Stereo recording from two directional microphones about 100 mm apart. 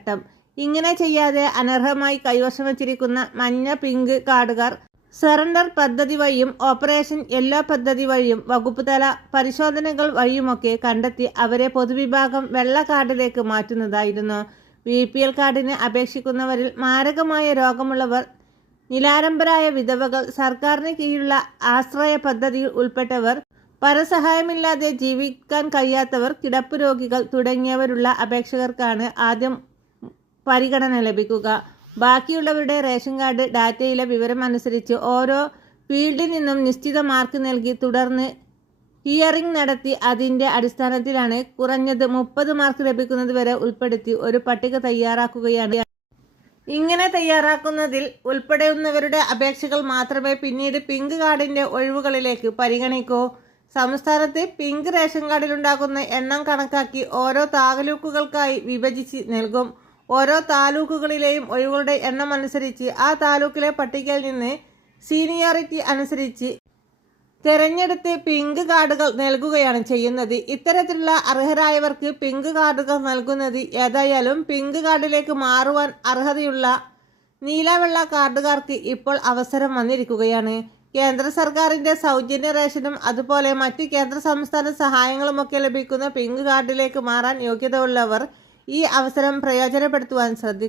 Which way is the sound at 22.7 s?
30° right (ahead or behind).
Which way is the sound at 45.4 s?
35° right (ahead or behind).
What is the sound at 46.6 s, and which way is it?
A woman's voice, 20° right (ahead or behind).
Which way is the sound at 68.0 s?
30° right (ahead or behind).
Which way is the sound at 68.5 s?
35° right (ahead or behind).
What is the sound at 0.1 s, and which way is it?
A woman's voice, 35° right (ahead or behind).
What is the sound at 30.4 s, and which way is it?
A woman's voice, 35° right (ahead or behind).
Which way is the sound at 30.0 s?
20° right (ahead or behind).